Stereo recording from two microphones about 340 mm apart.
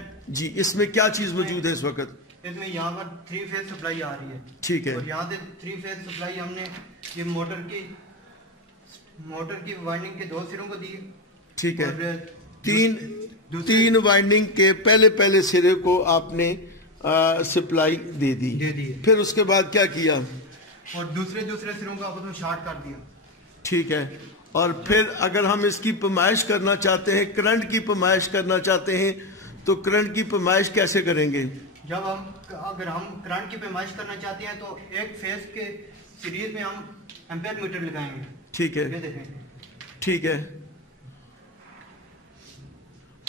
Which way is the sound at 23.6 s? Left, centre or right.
Centre.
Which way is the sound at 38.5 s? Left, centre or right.
Centre.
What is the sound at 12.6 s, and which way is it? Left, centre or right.
A man's voice, centre.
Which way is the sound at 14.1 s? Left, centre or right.
Left.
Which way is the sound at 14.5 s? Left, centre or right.
Centre.